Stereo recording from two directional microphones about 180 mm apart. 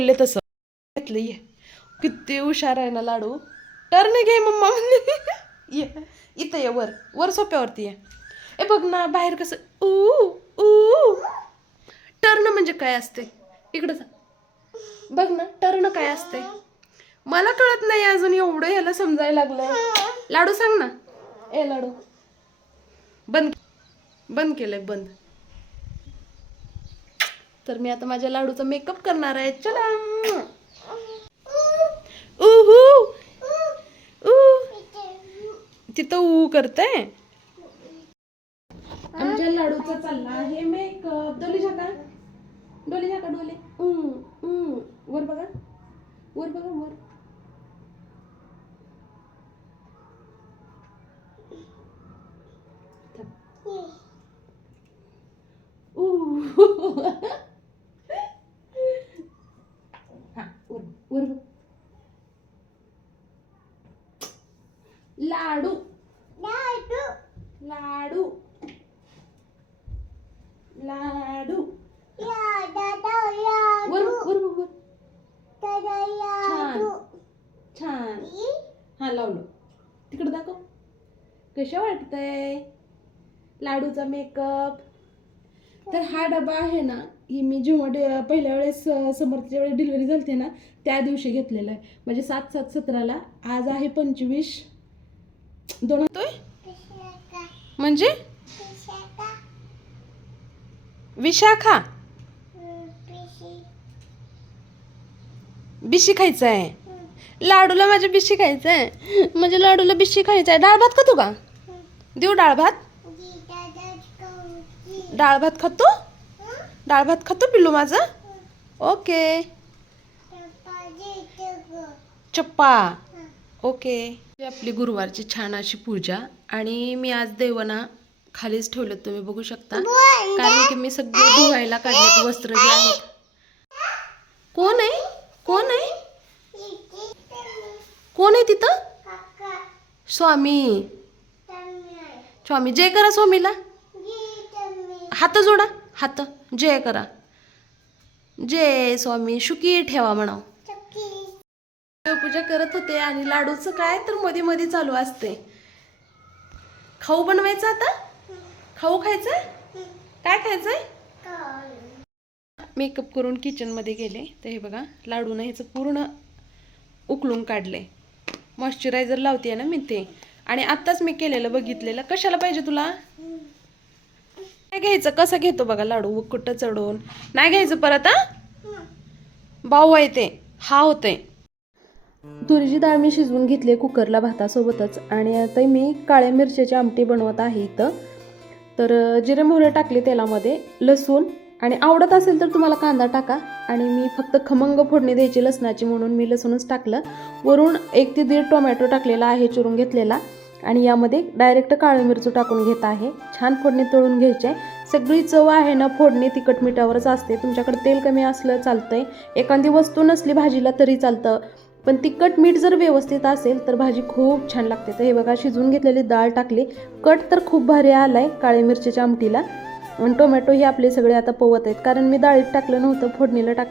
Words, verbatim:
तसं घेतलं. ये किती हुशार आहे ना लाडू. टर्न घे मम्मा. ये इथं ये वर वर सोप्यावरती ये. ए बघ ना बाहेर कसं ऊ ऊ. टर्न म्हणजे काय असते इकडं जा. बघ ना टर्न काय असते. मला कळत नाही अजून एवढं ह्याला समजायला लागलं. लाडू सांग ना. ए लाडू बंद बंद केलंय बंद. तर मी आता माझ्या लाडूचा मेकअप करणार आहे. चला. उहू तिथं ऊ करते. आमच्या लाडूचा चालला आहे मेकअप. डोली झाका डोली झाका डोले. वर बघा वर बघा वर. वर लाडू लाडू लाडू लाडू वर वर वर. छान छान. हा लावलो. तिकडे दाखव कसं वाटतंय लाडूचा मेकअप. तर हा डबा आहे ना ही मी जेव्हा पहिल्या वेळेस समर्थच्या वेळेस डिलिव्हरी झाली ना त्या दिवशी घेतलेला आहे. म्हणजे सात सात सतराला. आज आहे पंचवीस दोन. म्हणजे विशाखा बिशी खायचं आहे. लाडूला माझ्या बिशी खायचं आहे. म्हणजे लाडूला बिशी खायचं आहे. डाळ भात खातो का. देऊ डाळ भात. डाळ भात खातो. डाळ भात खातो पिल्लू माझं. ओके चप्पा. ओके. आपली गुरुवारची छान अशी पूजा. आणि मी आज देवना खालीच ठेवलं तुम्ही बघू शकता. कारण की मी सगळे धुवायला काढलेत वस्त्र जे आहेत. कोण आहे कोण आहे कोण आहे तिथं. स्वामी स्वामी जय करा स्वामीला. हात जोडा हात. जय करा. जय स्वामी सुखी ठेवा म्हणाव. पूजा करत होते आणि लाडूचं काय तर मध्ये मध्ये चालू असते. खाऊ बनवायचं आता. खाऊ खायचंय. काय खायचंय. मेकअप करून किचन मध्ये गेले तर हे बघा लाडूने ह्याचं पूर्ण उकळून काढले. मॉइश्चरायझर लावते ना मी ते. आणि आत्ताच मी केलेलं बघितलेलं. कशाला पाहिजे तुला. काय घ्यायचं कसं घेतो बघा लाडू कुठं चढवून. नाही घ्यायचं परत. हा भाऊ आहे ते. हा होतंय. तुरीची डाळ मी शिजवून घेतली कुकरला भातासोबतच. आणि आता मी काळ्या मिरच्याची आमटी बनवत आहे इथं. तर जिरे मोहरे टाकले तेलामध्ये. लसूण आणि आवडत असेल तर तुम्हाला कांदा टाका. आणि मी फक्त खमंग फोडणी द्यायची लसणाची म्हणून मी लसूणच टाकलं. वरून एक ते दीड टोमॅटो टाकलेला आहे चिरून घेतलेला. आणि यामध्ये डायरेक्ट काळी मिरची टाकून घेत आहे. छान फोडणी तळून घ्यायची. सगळी चव आहे ना फोडणी तिखट मिठावरच असते. तुमच्याकडे तेल कमी असलं चालतंय. एखादी वस्तू नसली भाजीला तरी चालतं. पण तिखट मीठ जर व्यवस्थित असेल तर भाजी खूप छान लागते. तर हे बघा शिजवून घेतलेली डाळ टाकली. कट तर खूप भारी आलाय काळी मिरचीच्या आमटीला. आणि टोमॅटो हे आपले सगळे आता पवत आहेत. कारण मी डाळीत टाकलं नव्हतं फोडणीला टाक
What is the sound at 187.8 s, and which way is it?
A woman's voice, centre (ahead or behind).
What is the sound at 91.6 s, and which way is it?
A woman's voice, 35° right (ahead or behind).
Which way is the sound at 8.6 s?
15° left (ahead or behind).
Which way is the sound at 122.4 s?
5° left (ahead or behind).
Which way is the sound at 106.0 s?
10° left (ahead or behind).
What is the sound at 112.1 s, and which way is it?
A woman's voice, 5° left (ahead or behind).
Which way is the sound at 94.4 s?
30° left (ahead or behind).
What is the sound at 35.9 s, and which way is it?
A woman's voice, 10° left (ahead or behind).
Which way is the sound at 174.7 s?
10° left (ahead or behind).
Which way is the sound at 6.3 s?
10° left (ahead or behind).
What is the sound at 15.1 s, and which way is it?
A woman's voice, 10° left (ahead or behind).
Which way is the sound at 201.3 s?
10° right (ahead or behind).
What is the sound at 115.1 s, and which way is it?
A woman's voice, 5° left (ahead or behind).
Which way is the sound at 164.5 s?
Centre (ahead or behind).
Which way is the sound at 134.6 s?
5° left (ahead or behind).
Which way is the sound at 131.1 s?
50° left (ahead or behind).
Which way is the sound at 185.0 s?
15° right (ahead or behind).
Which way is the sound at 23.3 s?
5° right (ahead or behind).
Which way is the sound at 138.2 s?
5° right (ahead or behind).